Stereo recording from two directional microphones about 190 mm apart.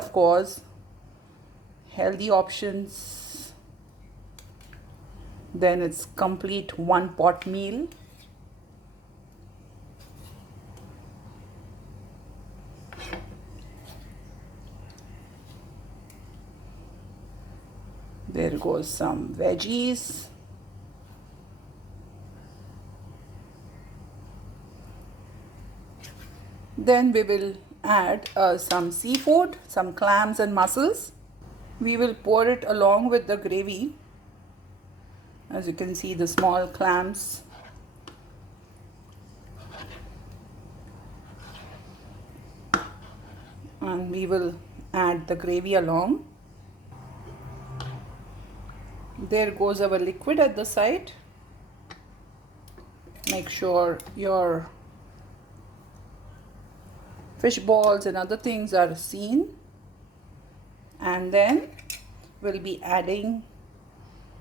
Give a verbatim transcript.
of course, healthy options. Then it's complete one pot meal. There goes some veggies. Then we will add uh, some seafood, some clams and mussels. We will pour it along with the gravy. As you can see, the small clams. And we will add the gravy along. There goes our liquid at the side. Make sure your fish balls and other things are seen. And then we'll be adding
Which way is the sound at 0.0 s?
20° right (ahead or behind).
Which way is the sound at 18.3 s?
25° right (ahead or behind).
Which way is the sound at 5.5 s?
25° right (ahead or behind).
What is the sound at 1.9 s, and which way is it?
Speech, 25° right (ahead or behind).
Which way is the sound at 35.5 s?
25° right (ahead or behind).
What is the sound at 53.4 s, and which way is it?
A woman's voice, 25° right (ahead or behind).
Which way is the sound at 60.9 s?
25° right (ahead or behind).